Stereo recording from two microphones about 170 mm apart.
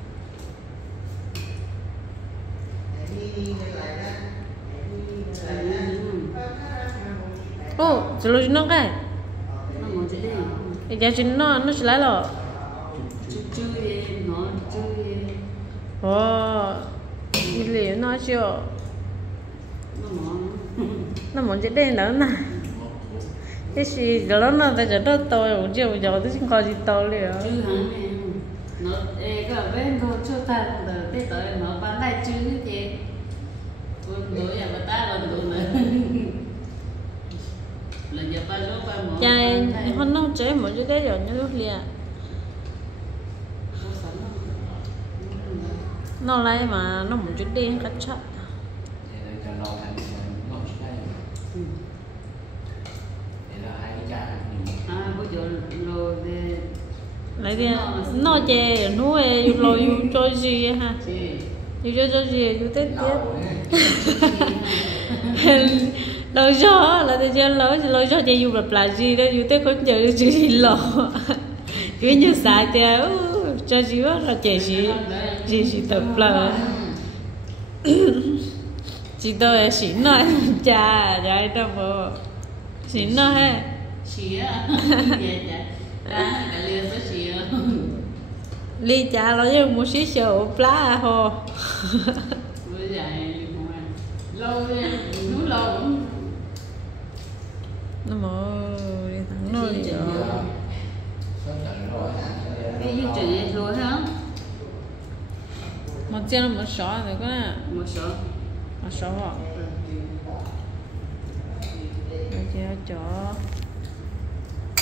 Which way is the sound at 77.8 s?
40° right (ahead or behind).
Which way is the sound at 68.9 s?
40° right (ahead or behind).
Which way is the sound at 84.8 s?
35° right (ahead or behind).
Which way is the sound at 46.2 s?
30° right (ahead or behind).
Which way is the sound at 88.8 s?
35° right (ahead or behind).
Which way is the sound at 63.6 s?
25° right (ahead or behind).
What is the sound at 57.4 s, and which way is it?
A woman's voice, 35° right (ahead or behind).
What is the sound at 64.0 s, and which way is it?
A woman's voice, 35° right (ahead or behind).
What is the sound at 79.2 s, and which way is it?
Speech, 35° right (ahead or behind).